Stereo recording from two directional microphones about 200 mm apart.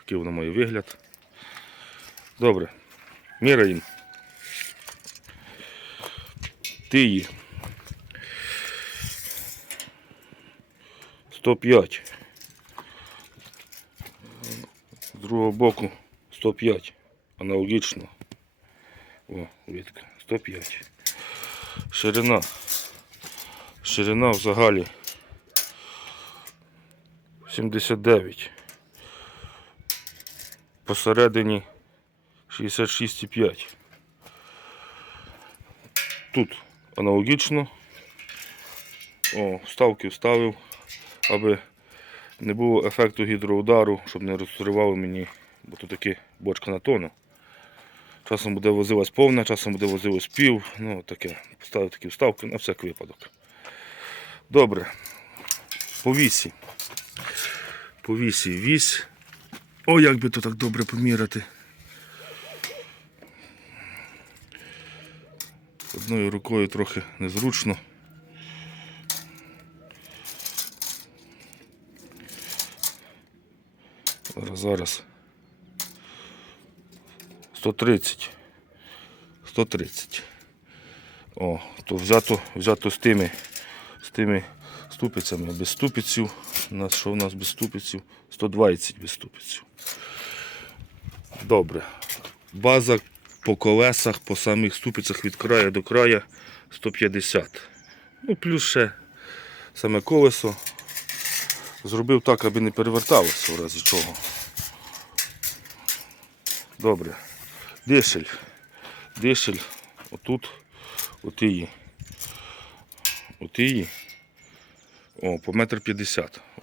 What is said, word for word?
Такий воно має вигляд. Добре. Міряємо. Тиї. сто п'ять. З другого боку сто п'ять. Аналогічно. О, видка. сто п'ять. Ширина. Ширина в загалі сімдесят дев'ять. Посередині шістдесят шість і п'ять. Тут аналогічно. О, вставки вставив, аби не було ефекту гідроудару, щоб не розривало мені, бо тут таки бочка на тонну. Часом буде возилась повна, часом буде возилась пів, ну таке. Поставив такі вставки на всяк випадок. Добре. По вісі. По вісі. Вісь. О, як би то так добре поміряти. Одною рукою трохи незручно. Зараз, зараз. сто тридцять. сто тридцять. О, то взято, взято з тими, з тими ступицями. Без ступиців. У нас, що у нас без ступиців? сто двадцять без ступиців. Добре. База по колесах, по самих ступицях від краю до краю сто п'ятдесят. Ну, плюс ще саме колесо. Зробив так, аби не переверталося в разі чого. Добре. Дишель. Дишель. Отут. От її. От її. О, по метр п'ятдесят.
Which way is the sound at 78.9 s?
10° left (ahead or behind).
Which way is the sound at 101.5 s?
15° left (ahead or behind).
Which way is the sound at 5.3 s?
5° left (ahead or behind).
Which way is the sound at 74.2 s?
15° left (ahead or behind).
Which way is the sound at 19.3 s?
5° left (ahead or behind).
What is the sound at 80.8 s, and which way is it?
Speech, 25° left (ahead or behind).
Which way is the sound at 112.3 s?
10° left (ahead or behind).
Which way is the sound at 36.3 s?
10° left (ahead or behind).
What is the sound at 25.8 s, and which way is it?
Gasp, 25° left (ahead or behind).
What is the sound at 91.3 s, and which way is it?
Speech, 20° left (ahead or behind).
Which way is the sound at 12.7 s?
10° left (ahead or behind).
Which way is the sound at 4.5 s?
35° left (ahead or behind).